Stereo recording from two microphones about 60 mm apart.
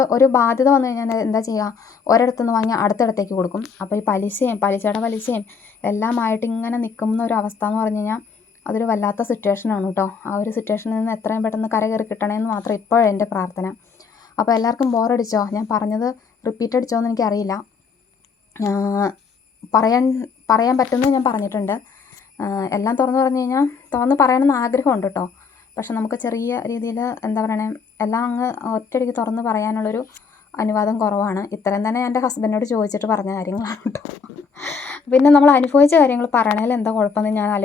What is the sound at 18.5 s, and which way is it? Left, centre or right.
Speech, left.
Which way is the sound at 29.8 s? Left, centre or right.
Left.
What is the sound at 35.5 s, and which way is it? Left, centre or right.
A woman's voice, left.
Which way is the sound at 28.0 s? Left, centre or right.
Left.